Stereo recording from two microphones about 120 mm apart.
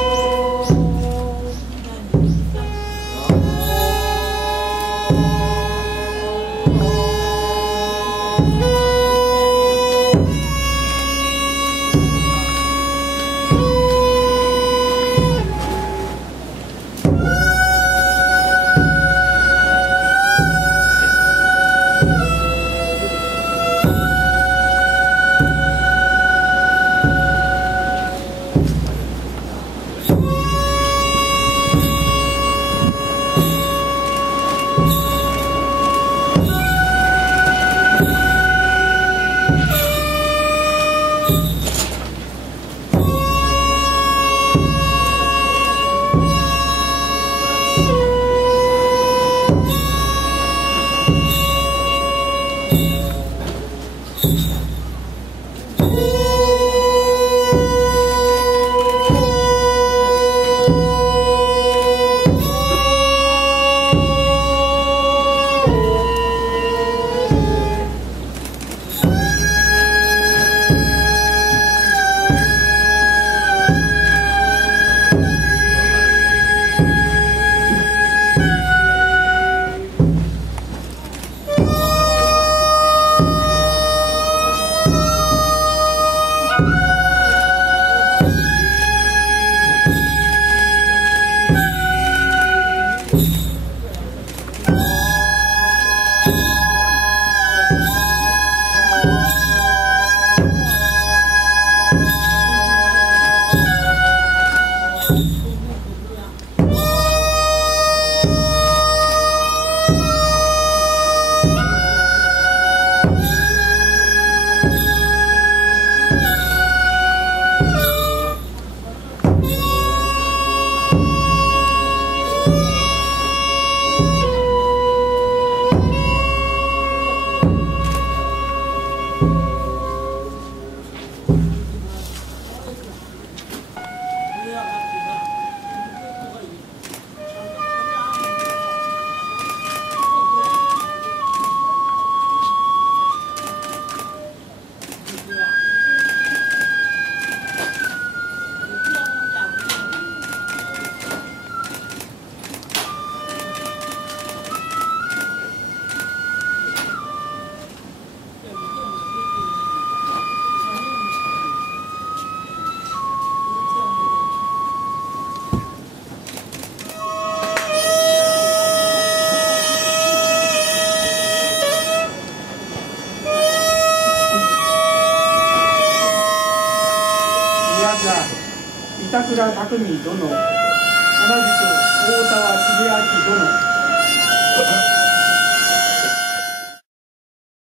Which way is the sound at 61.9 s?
5° right (ahead or behind).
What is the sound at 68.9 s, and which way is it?
Music, centre (ahead or behind).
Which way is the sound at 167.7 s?
15° right (ahead or behind).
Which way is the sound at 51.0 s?
5° right (ahead or behind).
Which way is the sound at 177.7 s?
15° right (ahead or behind).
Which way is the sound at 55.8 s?
Centre (ahead or behind).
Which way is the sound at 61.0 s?
15° left (ahead or behind).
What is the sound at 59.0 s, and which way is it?
Music, 5° right (ahead or behind).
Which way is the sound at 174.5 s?
15° right (ahead or behind).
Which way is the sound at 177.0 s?
10° left (ahead or behind).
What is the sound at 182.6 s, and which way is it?
Speech, 20° right (ahead or behind).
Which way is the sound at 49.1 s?
5° right (ahead or behind).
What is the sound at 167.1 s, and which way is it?
Music, centre (ahead or behind).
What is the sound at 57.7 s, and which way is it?
Music, 20° left (ahead or behind).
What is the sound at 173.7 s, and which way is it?
Music, 10° left (ahead or behind).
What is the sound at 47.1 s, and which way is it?
Music, 10° right (ahead or behind).